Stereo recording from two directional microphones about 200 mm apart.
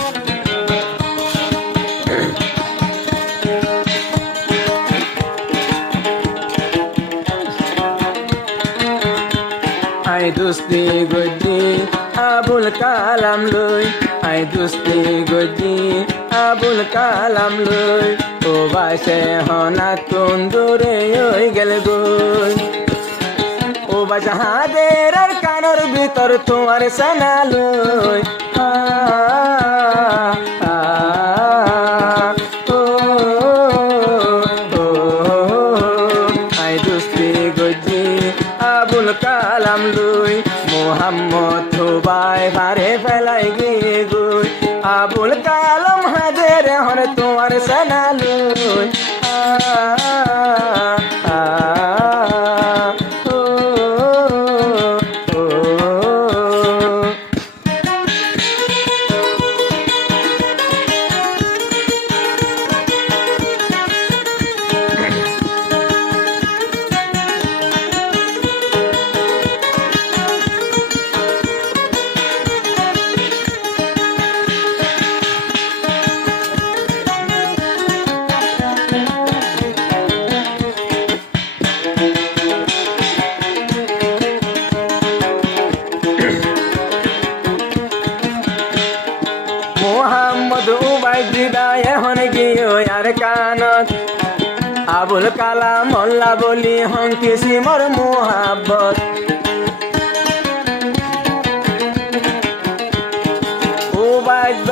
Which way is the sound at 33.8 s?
30° left (ahead or behind).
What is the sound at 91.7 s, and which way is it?
Music, 10° left (ahead or behind).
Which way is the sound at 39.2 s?
10° left (ahead or behind).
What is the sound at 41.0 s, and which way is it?
Music, 15° left (ahead or behind).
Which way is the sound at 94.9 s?
10° left (ahead or behind).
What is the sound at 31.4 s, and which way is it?
Music, 10° left (ahead or behind).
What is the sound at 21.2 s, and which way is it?
Music, 20° left (ahead or behind).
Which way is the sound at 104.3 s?
10° left (ahead or behind).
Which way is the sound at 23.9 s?
15° left (ahead or behind).